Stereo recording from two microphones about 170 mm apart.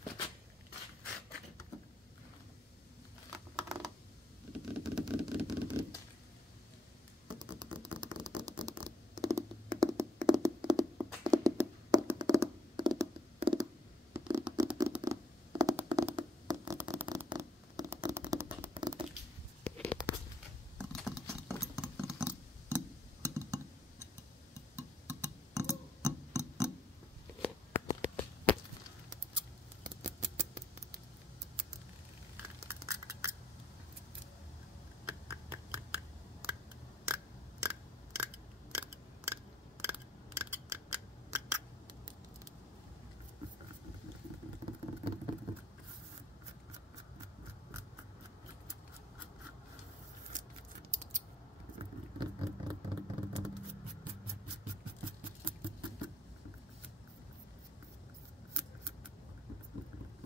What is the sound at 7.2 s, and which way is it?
Patter, 25° right (ahead or behind).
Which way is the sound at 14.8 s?
20° right (ahead or behind).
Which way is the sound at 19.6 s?
5° left (ahead or behind).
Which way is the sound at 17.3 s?
20° right (ahead or behind).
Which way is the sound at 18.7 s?
30° right (ahead or behind).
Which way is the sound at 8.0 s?
25° right (ahead or behind).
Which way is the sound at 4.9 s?
5° right (ahead or behind).